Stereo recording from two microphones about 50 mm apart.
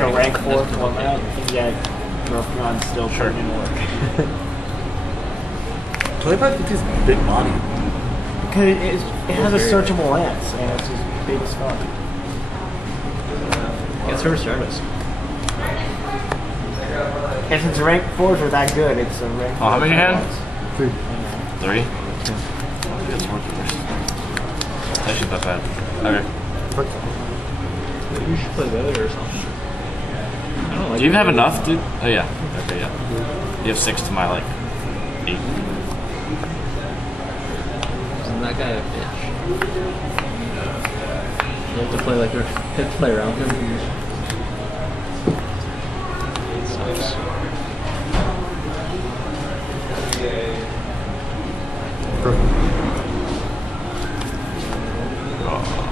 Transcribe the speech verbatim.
A rank four format, yeah, working on still sure gonna work. twenty-five fifty is big body. Because it, is, it has a searchable lens, and it's just big as fuck. It's for service. And since rank fours are that good, it's a rank four. Oh, how many you had? Three. Three? Oh, that's actually not bad. Okay. You should play better or something. I don't like Do you have enough, dude? Oh, yeah. Okay, yeah. You have six to my, like, eight. Isn't that guy a bitch? You have to play like your hit play around him. It sucks. Perfect.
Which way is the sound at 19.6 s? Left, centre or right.
Left.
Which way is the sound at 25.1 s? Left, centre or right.
Left.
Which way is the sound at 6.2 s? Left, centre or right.
Right.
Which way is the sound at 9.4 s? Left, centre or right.
Left.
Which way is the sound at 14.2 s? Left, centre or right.
Centre.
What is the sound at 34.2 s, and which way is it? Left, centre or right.
Speech, left.